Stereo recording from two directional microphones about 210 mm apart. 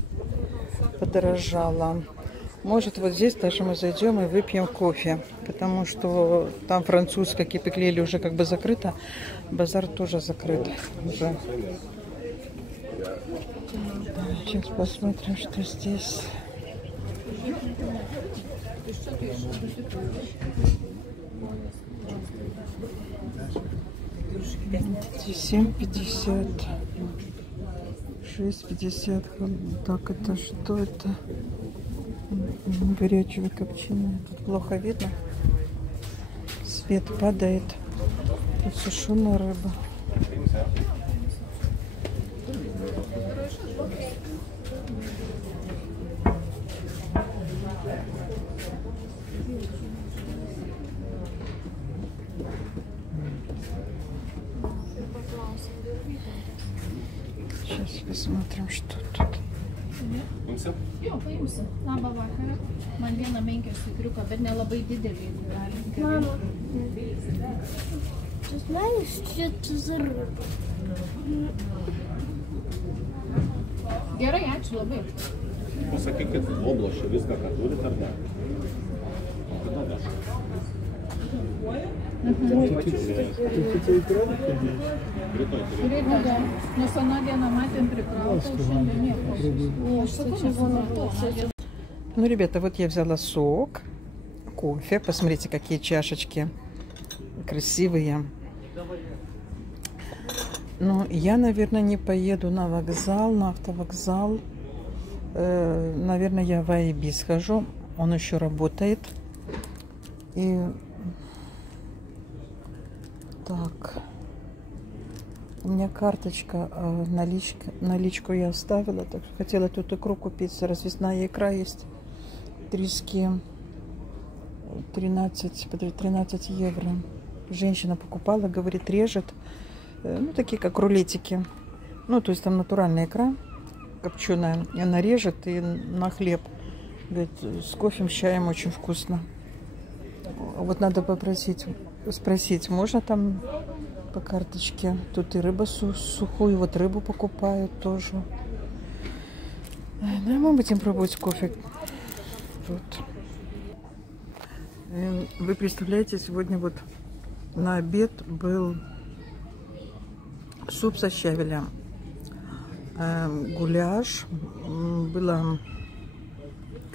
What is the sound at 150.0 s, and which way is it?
Speech, 5° right (ahead or behind).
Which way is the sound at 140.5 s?
20° right (ahead or behind).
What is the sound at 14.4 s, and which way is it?
Speech, centre (ahead or behind).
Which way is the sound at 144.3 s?
20° right (ahead or behind).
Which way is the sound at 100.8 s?
5° left (ahead or behind).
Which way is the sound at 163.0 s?
15° left (ahead or behind).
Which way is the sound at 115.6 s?
10° right (ahead or behind).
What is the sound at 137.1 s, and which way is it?
Speech, 10° left (ahead or behind).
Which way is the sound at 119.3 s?
15° left (ahead or behind).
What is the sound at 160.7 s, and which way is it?
Speech, 15° left (ahead or behind).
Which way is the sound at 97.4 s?
5° left (ahead or behind).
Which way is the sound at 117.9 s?
5° right (ahead or behind).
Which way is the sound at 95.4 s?
Centre (ahead or behind).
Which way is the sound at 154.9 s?
5° left (ahead or behind).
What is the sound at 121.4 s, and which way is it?
A woman's voice, 15° right (ahead or behind).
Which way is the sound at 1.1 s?
Centre (ahead or behind).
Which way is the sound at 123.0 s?
20° right (ahead or behind).